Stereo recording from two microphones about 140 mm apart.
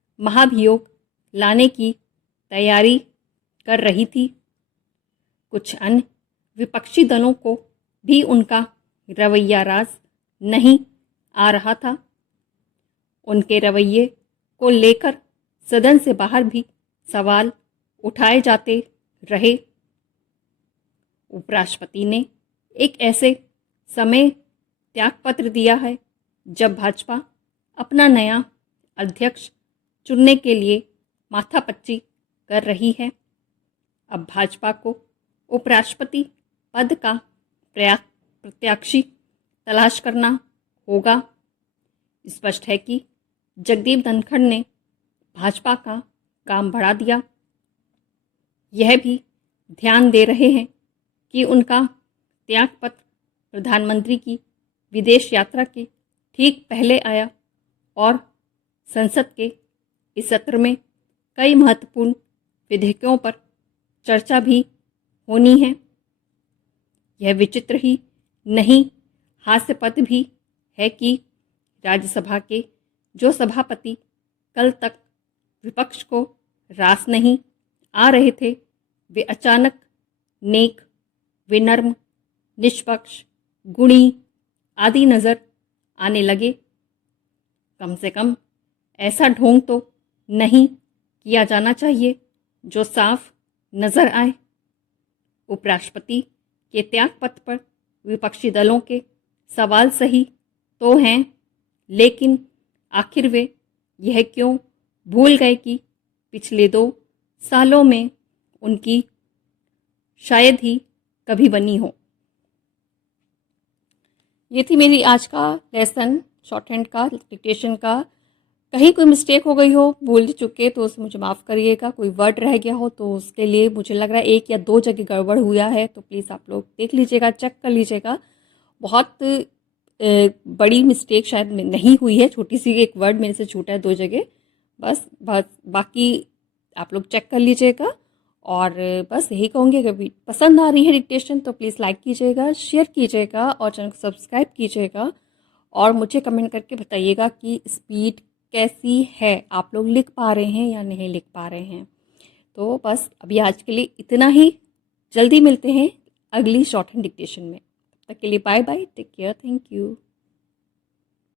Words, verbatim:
महाभियोग लाने की तैयारी कर रही थी। कुछ अन्य विपक्षी दलों को भी उनका रवैया रास नहीं आ रहा था। उनके रवैये को लेकर सदन से बाहर भी सवाल उठाए जाते रहे। उपराष्ट्रपति ने एक ऐसे समय त्यागपत्र दिया है जब भाजपा अपना नया अध्यक्ष चुनने के लिए माथापच्ची कर रही है। अब भाजपा को उपराष्ट्रपति पद का प्रत्याशी तलाश करना होगा। स्पष्ट है कि जगदीप धनखड़ ने भाजपा का काम बढ़ा दिया। यह भी ध्यान दे रहे हैं कि उनका त्यागपत्र प्रधानमंत्री की विदेश यात्रा के ठीक पहले आया और संसद के इस सत्र में कई महत्वपूर्ण विधेयकों पर चर्चा भी होनी है। यह विचित्र ही नहीं, हास्यास्पद भी है कि राज्यसभा के जो सभापति कल तक विपक्ष को रास नहीं आ रहे थे, वे अचानक नेक, विनम्र, निष्पक्ष, गुणी आदि नजर आने लगे। कम से कम ऐसा ढोंग तो नहीं किया जाना चाहिए जो साफ नजर आए। उपराष्ट्रपति के त्यागपत्र पर विपक्षी दलों के सवाल सही तो हैं, लेकिन आखिर वे यह क्यों भूल गए कि पिछले दो सालों में उनकी शायद ही कभी बनी हो। ये थी मेरी आज का लेसन, शॉर्ट हैंड का, डिक्टेशन का। कहीं कोई मिस्टेक हो गई हो, भूल चुके तो उसे मुझे माफ़ करिएगा। कोई वर्ड रह गया हो तो उसके लिए मुझे लग रहा है एक या दो जगह गड़बड़ हुआ है, तो प्लीज़ आप लोग देख लीजिएगा, चेक कर लीजिएगा। बहुत बड़ी मिस्टेक शायद नहीं हुई है, छोटी सी एक वर्ड मेरे से छूटा है दो जगह, बस बस बाकी आप लोग चेक कर लीजिएगा। और बस यही कहूँगी, अगर पसंद आ रही है डिक्टेशन तो प्लीज़ लाइक कीजिएगा, शेयर कीजिएगा और चैनल को सब्सक्राइब कीजिएगा। और मुझे कमेंट करके बताइएगा कि स्पीड कैसी है, आप लोग लिख पा रहे हैं या नहीं लिख पा रहे हैं। तो बस अभी आज के लिए इतना ही, जल्दी मिलते हैं अगली शॉर्ट हैंड डिक्टेशन में। तब तक के लिए bye bye, take care, thank you.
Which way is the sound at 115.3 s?
35° left (ahead or behind).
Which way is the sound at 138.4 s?
40° left (ahead or behind).